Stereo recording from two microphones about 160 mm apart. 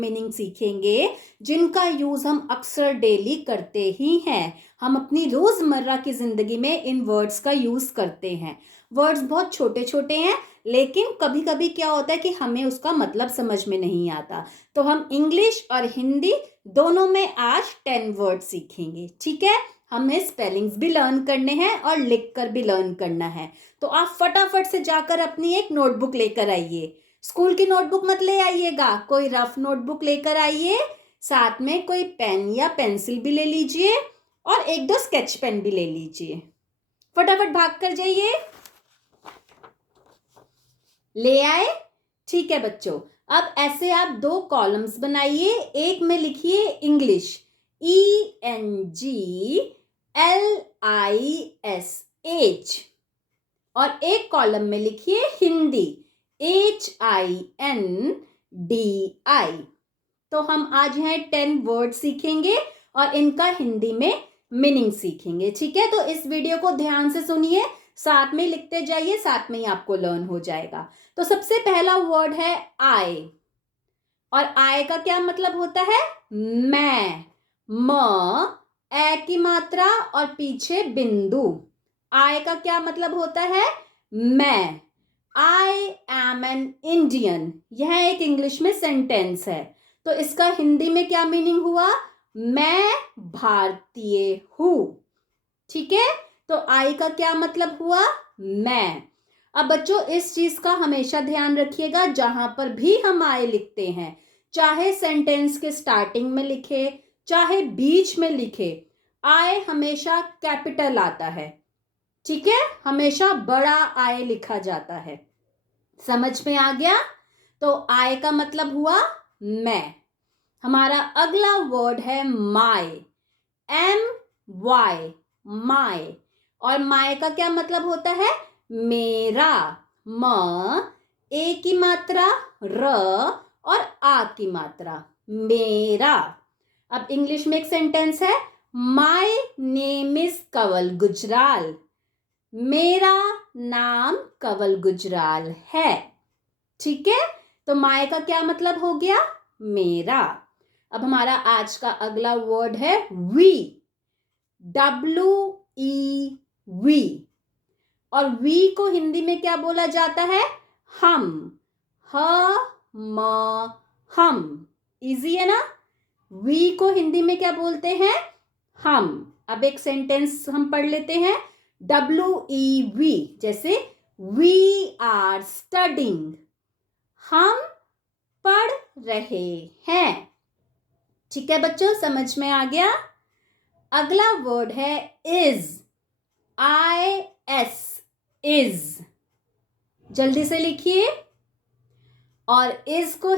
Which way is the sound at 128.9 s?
20° right (ahead or behind).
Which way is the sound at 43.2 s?
25° right (ahead or behind).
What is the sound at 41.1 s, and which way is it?
A woman's voice, 20° right (ahead or behind).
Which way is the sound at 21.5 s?
20° right (ahead or behind).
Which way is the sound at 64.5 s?
20° right (ahead or behind).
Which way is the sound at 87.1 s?
20° right (ahead or behind).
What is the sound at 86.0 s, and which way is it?
Child singing, 20° right (ahead or behind).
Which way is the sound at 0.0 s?
20° right (ahead or behind).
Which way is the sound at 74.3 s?
25° right (ahead or behind).